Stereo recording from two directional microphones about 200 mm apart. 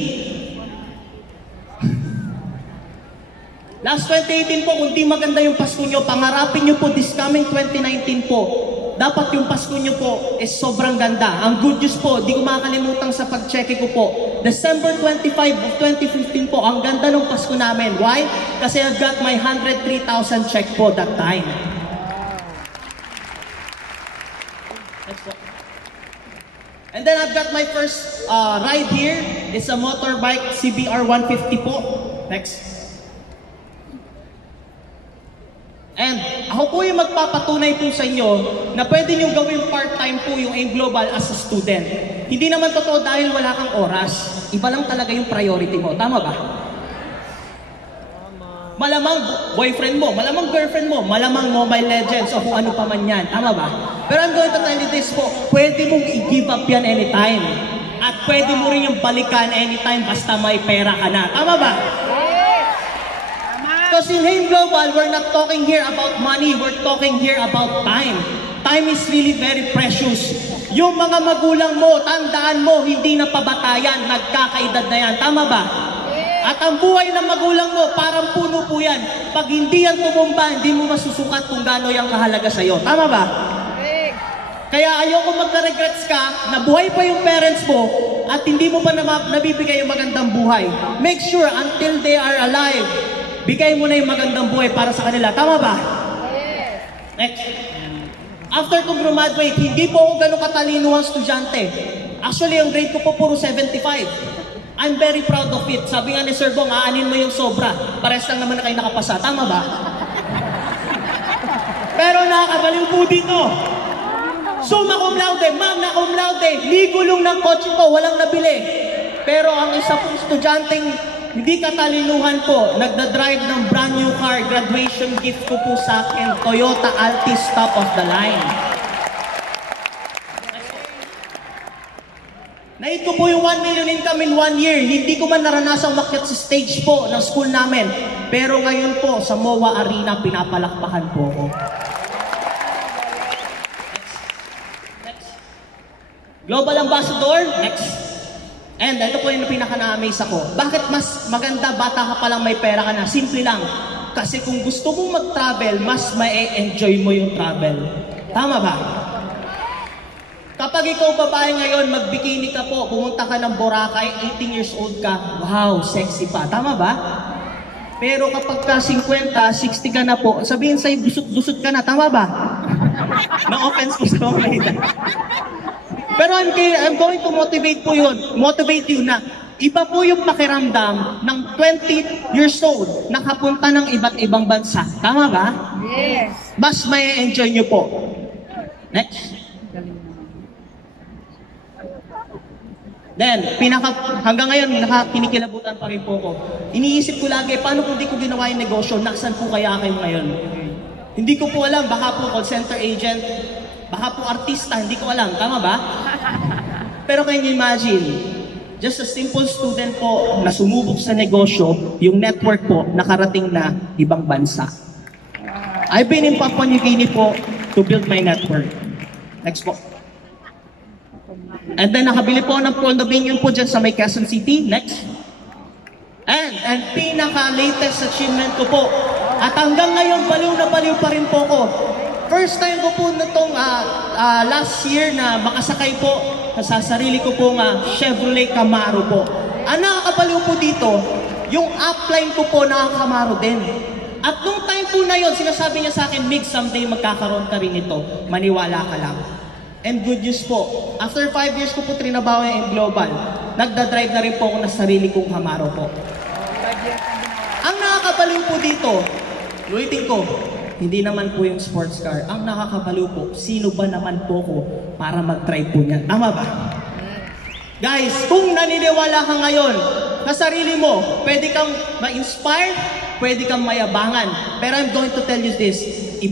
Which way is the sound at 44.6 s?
5° right (ahead or behind).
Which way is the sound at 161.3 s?
5° right (ahead or behind).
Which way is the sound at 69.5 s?
10° right (ahead or behind).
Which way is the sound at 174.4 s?
35° right (ahead or behind).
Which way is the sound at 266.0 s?
10° right (ahead or behind).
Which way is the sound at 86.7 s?
10° right (ahead or behind).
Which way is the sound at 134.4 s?
5° right (ahead or behind).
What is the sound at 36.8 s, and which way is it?
A man's voice, 5° right (ahead or behind).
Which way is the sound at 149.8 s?
5° right (ahead or behind).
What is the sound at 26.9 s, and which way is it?
A man's voice, 10° right (ahead or behind).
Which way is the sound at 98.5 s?
10° right (ahead or behind).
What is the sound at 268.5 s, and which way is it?
A man's voice, 10° right (ahead or behind).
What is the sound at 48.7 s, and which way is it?
A man's voice, 10° right (ahead or behind).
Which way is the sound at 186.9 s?
5° right (ahead or behind).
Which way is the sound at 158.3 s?
5° right (ahead or behind).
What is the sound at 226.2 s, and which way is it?
A man's voice, 5° right (ahead or behind).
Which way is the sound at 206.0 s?
40° right (ahead or behind).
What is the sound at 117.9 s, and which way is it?
A man's voice, 5° right (ahead or behind).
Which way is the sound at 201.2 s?
5° right (ahead or behind).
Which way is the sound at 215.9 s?
5° right (ahead or behind).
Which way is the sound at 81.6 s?
5° right (ahead or behind).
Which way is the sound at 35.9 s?
5° right (ahead or behind).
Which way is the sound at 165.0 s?
5° right (ahead or behind).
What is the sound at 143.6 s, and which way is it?
Applause, 30° left (ahead or behind).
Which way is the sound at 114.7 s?
10° right (ahead or behind).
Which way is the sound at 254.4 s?
10° right (ahead or behind).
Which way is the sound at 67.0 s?
10° right (ahead or behind).